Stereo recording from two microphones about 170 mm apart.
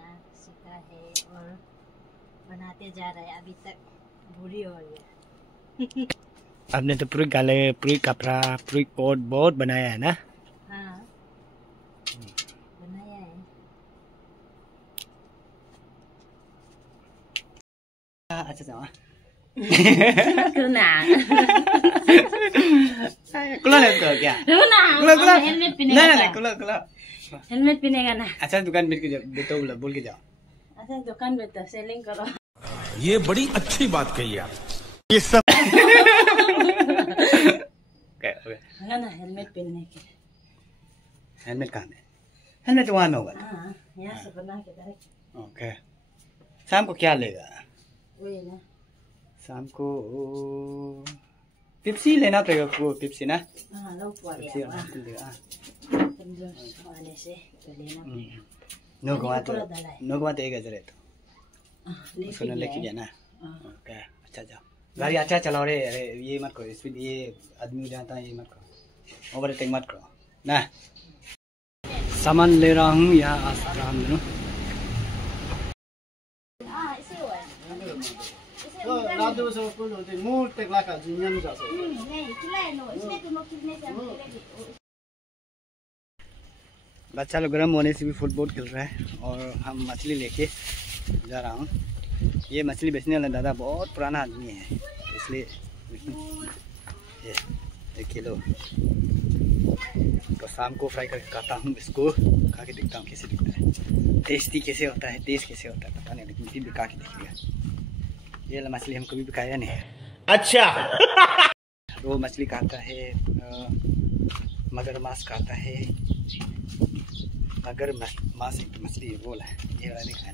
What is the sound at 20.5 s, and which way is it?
A woman's voice, 15° left (ahead or behind).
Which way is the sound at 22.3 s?
Centre (ahead or behind).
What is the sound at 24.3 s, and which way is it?
A woman's voice, 25° left (ahead or behind).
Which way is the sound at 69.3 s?
10° left (ahead or behind).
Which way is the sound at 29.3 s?
15° left (ahead or behind).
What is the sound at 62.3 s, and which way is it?
A man's voice, 5° left (ahead or behind).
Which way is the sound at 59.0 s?
15° left (ahead or behind).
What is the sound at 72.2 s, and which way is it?
Speech, 5° left (ahead or behind).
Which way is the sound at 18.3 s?
5° right (ahead or behind).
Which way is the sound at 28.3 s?
Centre (ahead or behind).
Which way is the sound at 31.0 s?
25° left (ahead or behind).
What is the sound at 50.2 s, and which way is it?
Mantra, 5° right (ahead or behind).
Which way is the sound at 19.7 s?
Centre (ahead or behind).